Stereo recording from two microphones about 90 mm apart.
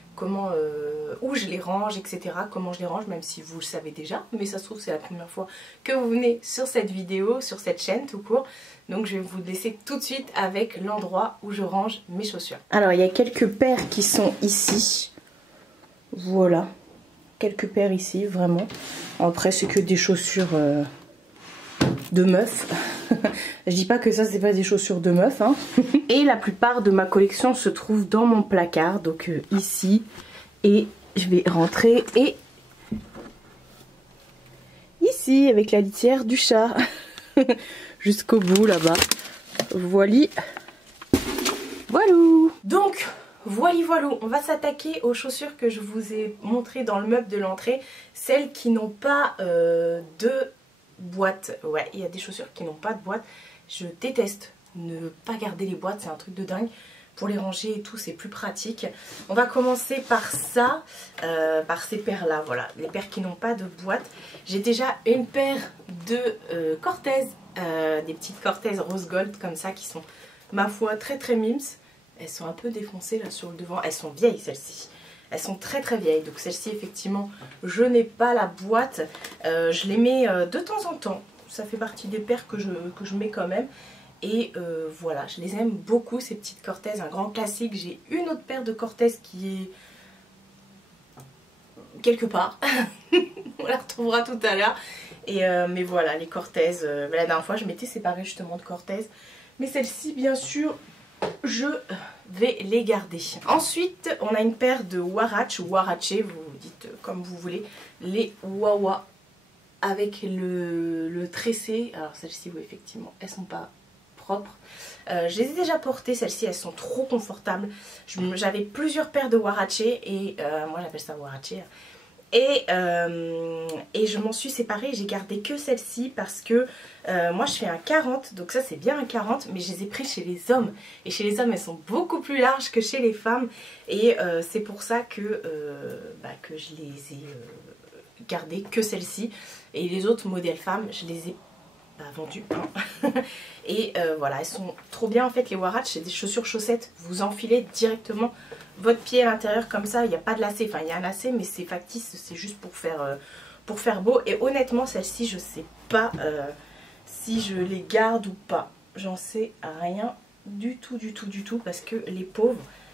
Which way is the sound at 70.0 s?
Centre (ahead or behind).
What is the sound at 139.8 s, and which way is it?
Speech, centre (ahead or behind).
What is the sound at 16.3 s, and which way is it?
Speech, 20° right (ahead or behind).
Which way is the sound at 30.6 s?
20° left (ahead or behind).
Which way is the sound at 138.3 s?
Centre (ahead or behind).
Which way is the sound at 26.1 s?
5° right (ahead or behind).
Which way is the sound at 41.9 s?
25° right (ahead or behind).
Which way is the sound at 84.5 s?
5° left (ahead or behind).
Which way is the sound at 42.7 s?
Centre (ahead or behind).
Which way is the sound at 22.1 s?
25° right (ahead or behind).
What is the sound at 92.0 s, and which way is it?
Speech, centre (ahead or behind).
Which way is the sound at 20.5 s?
20° right (ahead or behind).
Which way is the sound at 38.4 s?
15° right (ahead or behind).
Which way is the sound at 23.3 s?
25° right (ahead or behind).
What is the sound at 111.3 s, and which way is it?
Speech, 10° right (ahead or behind).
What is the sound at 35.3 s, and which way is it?
Speech, 5° left (ahead or behind).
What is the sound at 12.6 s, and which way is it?
Speech, 20° right (ahead or behind).